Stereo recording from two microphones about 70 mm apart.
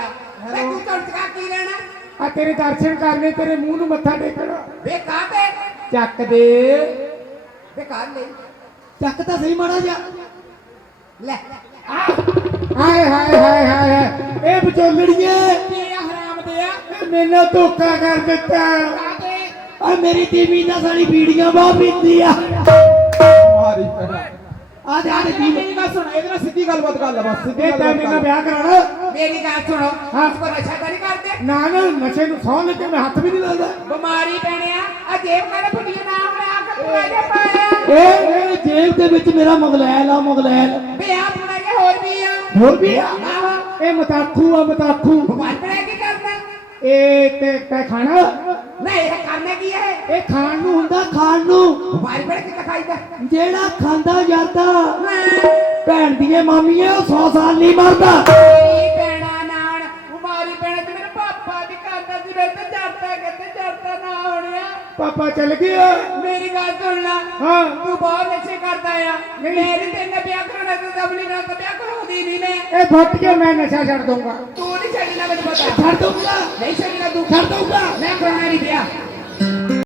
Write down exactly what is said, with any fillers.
ਵੇ ਤੂੰ ਚੜਚਕਾ ਕੀ ਲੈਣਾ ਆ ਤੇਰੇ ਦਰਸ਼ਨ ਕਰਨੇ ਤੇਰੇ ਮੂੰਹ ਨੂੰ ਮੱਥਾ ਟੇਕਣਾ ਵੇ ਕਾਹਦੇ ਚੱਕ ਦੇ ਵੇ ਕਰ ਲੈ ਚੱਕ ਤਾਂ ਸਹੀ ਮਾੜਾ ਜਾ ਲੈ ਹਾਏ ਹਾਏ ਹਾਏ ਹਾਏ ਇਹ ਵਿਚੋਲੜੀਏ ਇਹ ਹਰਾਮ ਦੇ ਆ ਮੈਨੂੰ ਧੋਖਾ ਕਰ ਦਿੱਤਾ ਆ ਮੇਰੀ ਟੀਵੀ ਨਾਲ ਸਾਡੀ ਵੀਡੀਓ ਬਹੁਤ ਪੀਂਦੀ ਆ ਮਾਰੀ ਆ ਜਾਣ ਦੀ ਮੇਰੀ ਗੱਲ ਸੁਣ ਇਹਦੇ ਨਾਲ ਸਿੱਧੀ ਗੱਲਬਾਤ ਕਰ ਲੈ ਬਸ ਸਿੱਧੀ ਗੱਲ ਮੇਰੇ ਨਾਲ ਵਿਆਹ ਕਰਾਣਾ ਮੇਰੀ ਗੱਲ ਸੁਣੋ ਹਾਂ ਕੋ ਨਸ਼ਾ ਤਾਂ ਨਹੀਂ ਕਰਦੇ ਨਾ ਨਾ ਨਸ਼ੇ ਨੂੰ ਸੌਂ ਲੈ ਕੇ ਮੈਂ ਹੱਥ ਵੀ ਨਹੀਂ ਲਾਉਂਦਾ ਬਿਮਾਰੀ ਪੈਣਿਆ ਆ ਜੇਬ ਕਾਲੇ ਫੁੱਟੀਆਂ ਨਾ ਹੋਇਆ ਕੱਪੜਾ ਜੇ ਪਾਇਆ ਇਹ ਇਹ ਜੇਬ ਦੇ ਵਿੱਚ ਮੇਰਾ ਮਗਲੈਲ ਆ ਮਗਲੈਲ ਵੇ ਆ ਬਣਾ ਕੇ ਹੋਰ ਵੀ ਆ ਹੋਰ ਵੀ ਆ ਇਹ ਮਤਾਖੂ ਆ ਮਤਾਖੂ ਬਿਮਾਰ ਪੜਾ ਕੀ ਕਰਦਾ ਇਹ ਤੇ ਤੇ ਖਾਣਾ ਨਹੀਂ ਇਹ ਕਰਨਾ ਕੀ ਹੈ ਇਹ ਖਾਣ ਨੂੰ ਹੁੰਦਾ ਖਾਣ ਨੂੰ ਬਿਮਾਰ ਪੜਾ ਕੀ ਖਾਈਦਾ ਜਿਹੜਾ ਖਾਂਦਾ ਜਾਂਦਾ ਭੈਣ ਦੀਆਂ ਮਾਮੀਆਂ ਉਹ ਸੌ ਸਾਲ ਨਹੀਂ ਮਰਦਾ ਭੈਣਾ ਨਾਨ ਬਿਮਾਰੀ ਪੈਣਾ ਤੇ ਮੇਰੇ ਪਾਪਾ ਦੀ ਕਰਦਾ ਸੀ ਮੇਰੇ ਤੇ ਚੜਦਾ ਕਿਤੇ ਚੜਦਾ ਨਾ ਹੋਣਿਆ ਪਾਪਾ ਚੱਲ ਗਿਆ ਮੇਰੀ ਗੱਲ ਸੁਣ ਲੈ ਹਾਂ ਤੂੰ ਬਹੁਤ ਅੱਛੇ ਕਰਦਾ ਆ ਮੇਰੀ ਤੇ ਨਾ ਵਿਆਹ ਕਰਾਉਣਾ ਤੇ ਦਬਲੀ ਨਾਲ ਤਾਂ ਵਿਆਹ ਕਰਾਉਂਦੀ ਨਹੀਂ ਮੈਂ ਇਹ ਫੱਟ ਕੇ ਮੈਂ ਨਸ਼ਾ ਛੱਡ ਦਊਂਗਾ ਤੂੰ ਨਹੀਂ ਛੱਡਣਾ ਮੈਨੂੰ ਪਤਾ ਛੱਡ ਦਊਂਗਾ ਨਹੀਂ ਛੱਡਣਾ ਤੂੰ ਛੱਡ ਦਊਂਗਾ ਮੈਂ ਕਰਾਉਣਾ ਨਹੀਂ ਵਿਆਹ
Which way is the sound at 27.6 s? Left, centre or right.
Right.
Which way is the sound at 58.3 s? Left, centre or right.
Right.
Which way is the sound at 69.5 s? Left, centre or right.
Right.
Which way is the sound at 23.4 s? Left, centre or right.
Right.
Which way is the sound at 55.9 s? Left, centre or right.
Right.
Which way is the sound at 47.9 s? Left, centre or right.
Right.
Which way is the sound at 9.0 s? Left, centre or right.
Right.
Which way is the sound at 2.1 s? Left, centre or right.
Right.